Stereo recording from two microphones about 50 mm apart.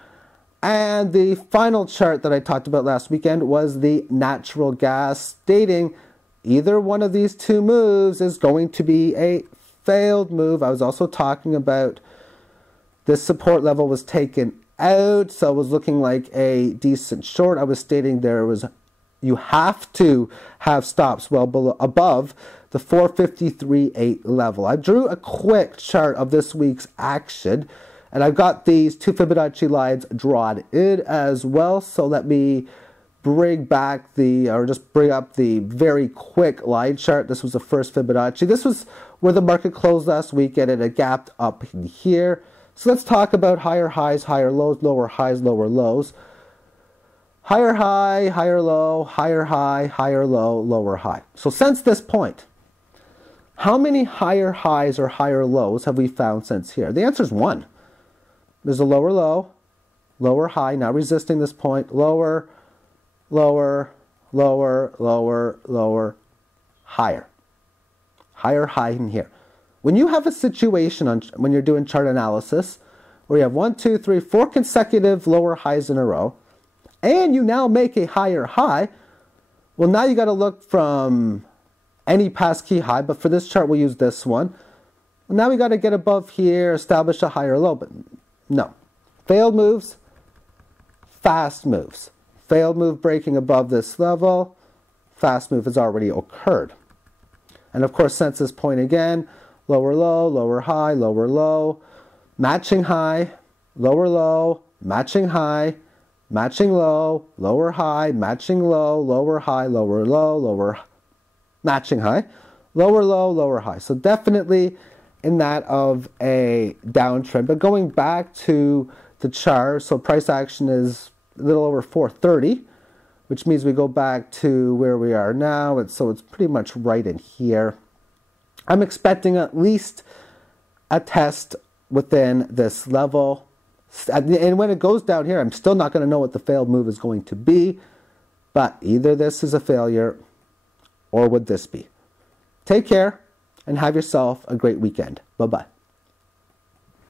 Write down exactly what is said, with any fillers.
And the final chart that I talked about last weekend was the natural gas, stating either one of these two moves is going to be a failed move. I was also talking about this support level was taken out, so it was looking like a decent short. I was stating there was you have to have stops well below above the four fifty-three point eight level. I drew a quick chart of this week's action, and I've got these two Fibonacci lines drawn in as well. So let me bring back the, or just bring up the very quick line chart. This was the first Fibonacci. This was where the market closed last weekend and it gapped up in here. So let's talk about higher highs, higher lows, lower highs, lower lows. Higher high, higher low, higher high, higher low, lower high. So since this point, how many higher highs or higher lows have we found since here? The answer is one. There's a lower low, lower high, now resisting this point, lower, lower, lower, lower, lower, higher. Higher high in here. When you have a situation on, when you're doing chart analysis where you have one, two, three, four consecutive lower highs in a row, and you now make a higher high, well, now you got to look from any past key high, but for this chart we'll use this one. Well, now we got to get above here, establish a higher low, but no. Failed moves, fast moves. Failed move breaking above this level, fast move has already occurred. And of course, since this point again, lower low, lower high, lower low, matching high, lower low, matching high, matching low, lower high, matching low, lower high, lower low, lower, matching high, lower low, lower high. So definitely in that of a downtrend. But going back to the chart, so price action is a little over four thirty, which means we go back to where we are now. It's, so it's pretty much right in here. I'm expecting at least a test within this level. And when it goes down here, I'm still not going to know what the failed move is going to be. But either this is a failure, or would this be? Take care and have yourself a great weekend. Bye-bye.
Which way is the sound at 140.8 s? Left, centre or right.
Centre.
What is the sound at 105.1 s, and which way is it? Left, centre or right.
Speech, centre.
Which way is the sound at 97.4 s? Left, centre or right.
Left.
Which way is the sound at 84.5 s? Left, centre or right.
Centre.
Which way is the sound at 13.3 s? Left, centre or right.
Centre.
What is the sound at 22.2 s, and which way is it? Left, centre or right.
Speech, centre.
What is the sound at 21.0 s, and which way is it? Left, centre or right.
Speech, centre.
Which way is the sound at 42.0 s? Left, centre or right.
Centre.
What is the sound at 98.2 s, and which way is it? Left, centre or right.
Speech, centre.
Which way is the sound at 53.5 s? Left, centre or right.
Centre.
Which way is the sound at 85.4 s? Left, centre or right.
Centre.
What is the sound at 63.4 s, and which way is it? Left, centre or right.
Speech, centre.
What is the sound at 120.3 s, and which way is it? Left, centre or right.
Speech, left.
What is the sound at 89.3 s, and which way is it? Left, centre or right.
Speech, left.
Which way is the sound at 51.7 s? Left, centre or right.
Centre.